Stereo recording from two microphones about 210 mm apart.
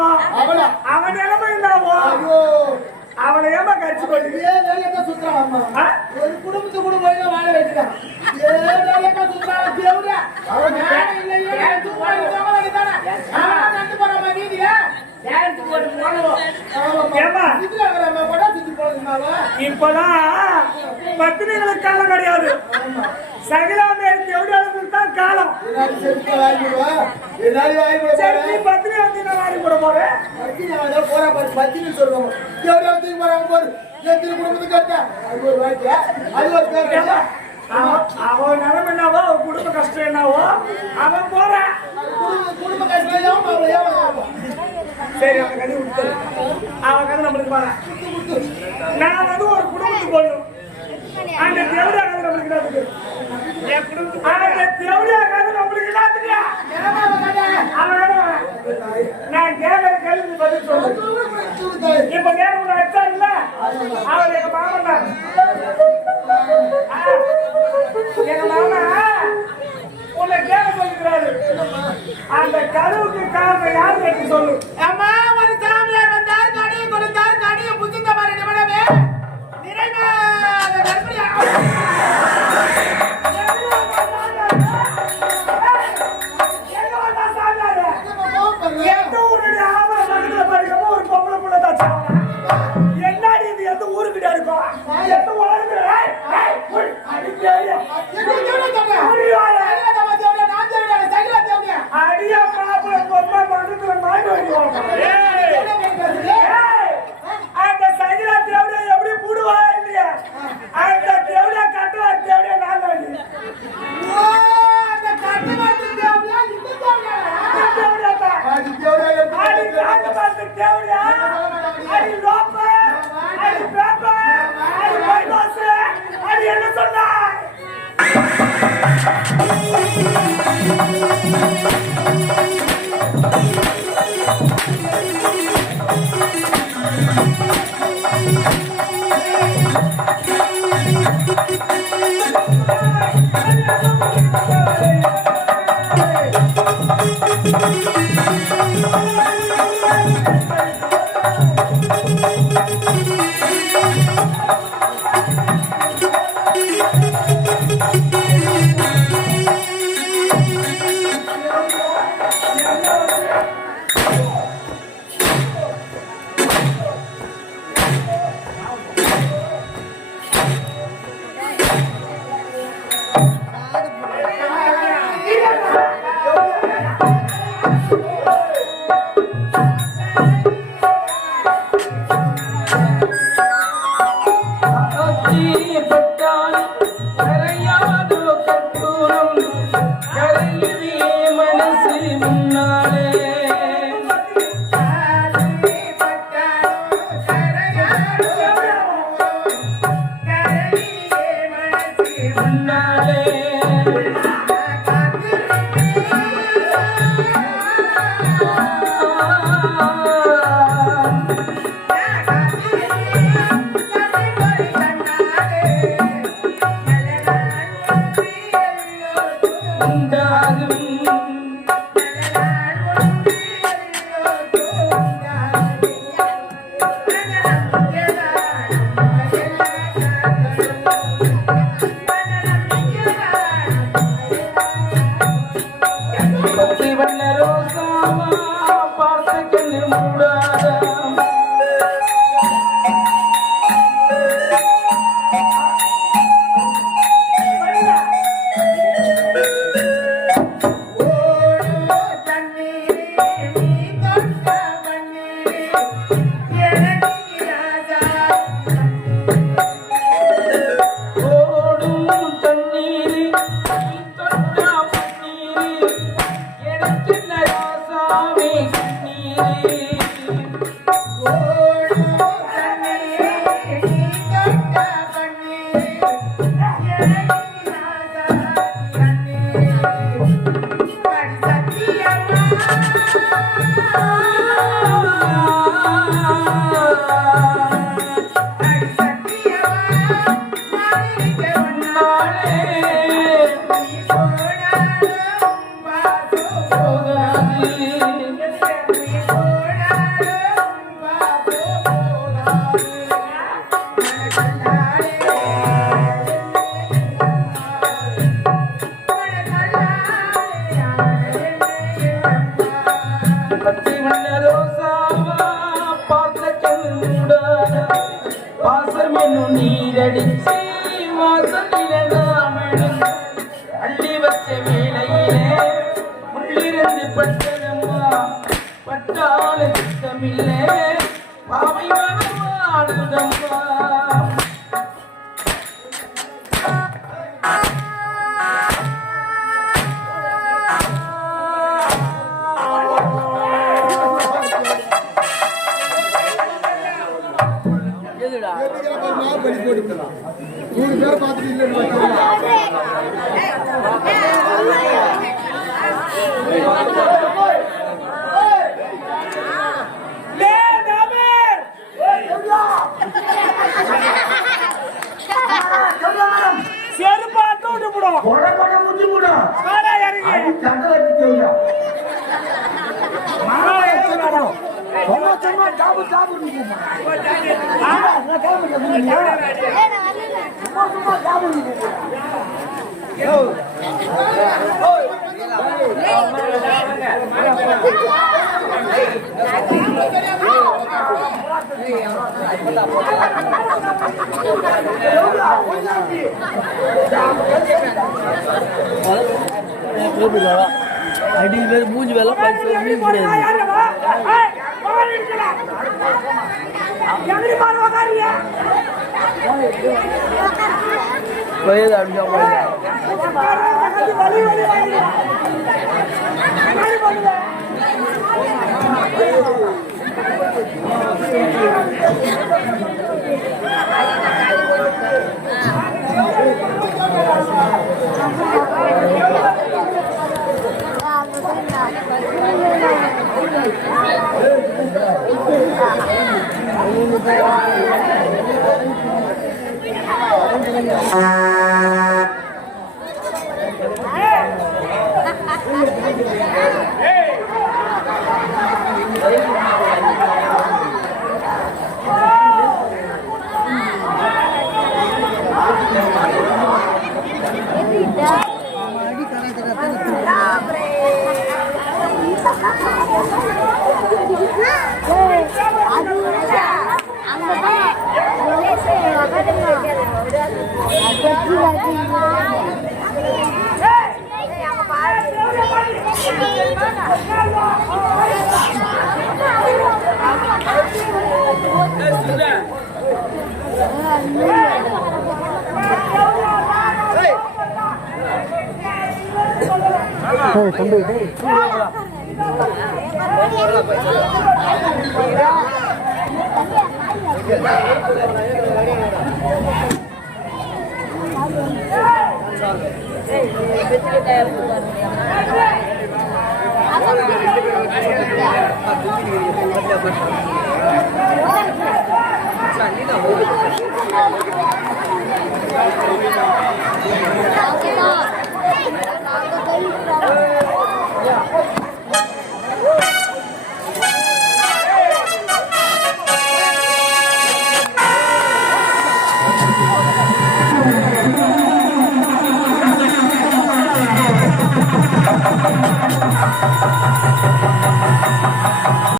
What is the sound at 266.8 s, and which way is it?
Music, 5° right (ahead or behind).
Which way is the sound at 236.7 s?
5° right (ahead or behind).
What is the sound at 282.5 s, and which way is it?
Music, 5° right (ahead or behind).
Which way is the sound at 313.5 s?
5° right (ahead or behind).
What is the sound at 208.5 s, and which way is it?
Music, 5° right (ahead or behind).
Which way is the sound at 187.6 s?
5° right (ahead or behind).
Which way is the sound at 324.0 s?
5° right (ahead or behind).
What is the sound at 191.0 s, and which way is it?
Music, 5° right (ahead or behind).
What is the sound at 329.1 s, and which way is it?
Music, 5° right (ahead or behind).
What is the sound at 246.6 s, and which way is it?
Music, 5° right (ahead or behind).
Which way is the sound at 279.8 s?
Centre (ahead or behind).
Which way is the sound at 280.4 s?
5° right (ahead or behind).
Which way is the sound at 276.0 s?
5° right (ahead or behind).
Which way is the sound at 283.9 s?
5° right (ahead or behind).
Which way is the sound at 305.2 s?
5° right (ahead or behind).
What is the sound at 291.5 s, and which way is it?
Music, 5° right (ahead or behind).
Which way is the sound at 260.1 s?
5° right (ahead or behind).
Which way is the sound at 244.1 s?
5° right (ahead or behind).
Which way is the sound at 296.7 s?
5° right (ahead or behind).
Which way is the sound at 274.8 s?
5° right (ahead or behind).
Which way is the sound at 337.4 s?
5° right (ahead or behind).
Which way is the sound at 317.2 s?
5° right (ahead or behind).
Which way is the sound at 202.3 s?
5° right (ahead or behind).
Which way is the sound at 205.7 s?
5° right (ahead or behind).